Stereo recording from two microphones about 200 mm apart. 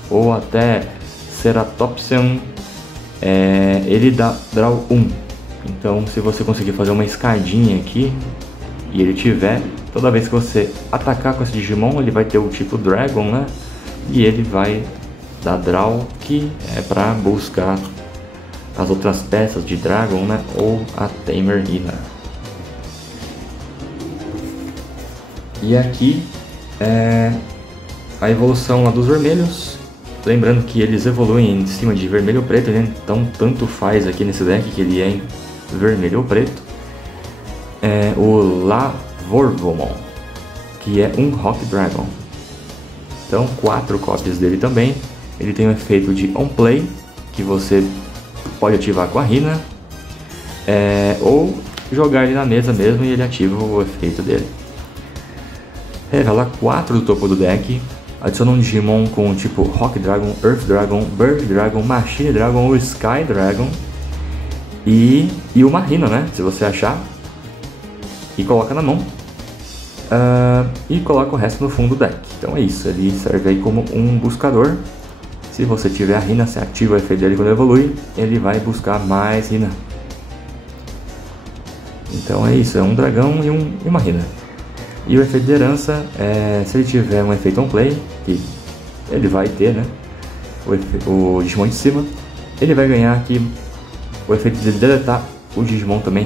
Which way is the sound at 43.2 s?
5° right (ahead or behind).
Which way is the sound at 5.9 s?
10° left (ahead or behind).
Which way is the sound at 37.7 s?
10° right (ahead or behind).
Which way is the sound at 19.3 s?
5° right (ahead or behind).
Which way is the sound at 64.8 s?
10° right (ahead or behind).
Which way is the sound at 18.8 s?
10° right (ahead or behind).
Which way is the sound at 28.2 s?
Centre (ahead or behind).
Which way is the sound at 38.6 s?
5° right (ahead or behind).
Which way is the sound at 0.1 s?
5° left (ahead or behind).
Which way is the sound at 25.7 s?
20° left (ahead or behind).